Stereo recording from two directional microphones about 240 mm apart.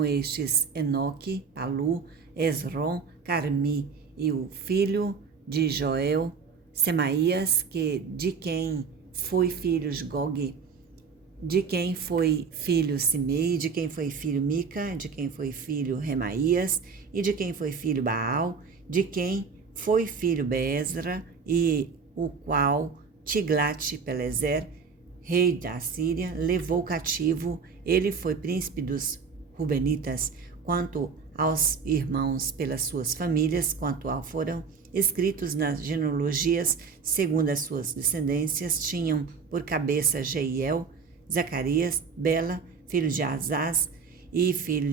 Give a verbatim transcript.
estes Enoque, Palu, Esrom, Carmi e o filho de Joel, Semaías, que de quem foi filho Gog, de quem foi filho Simei, de quem foi filho Mica, de quem foi filho Remaías, e de quem foi filho Baal, de quem foi filho Bezra, e o qual Tiglat-Pileser, rei da Síria, levou cativo. Ele foi príncipe dos Rubenitas. Quanto aos irmãos pelas suas famílias, quanto ao foram escritos nas genealogias, segundo as suas descendências, tinham por cabeça Jeiel, Zacarias, Bela, filho de Azaz, e filho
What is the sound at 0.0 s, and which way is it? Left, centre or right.
A woman's voice, right.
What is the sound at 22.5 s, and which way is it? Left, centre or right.
Speech, right.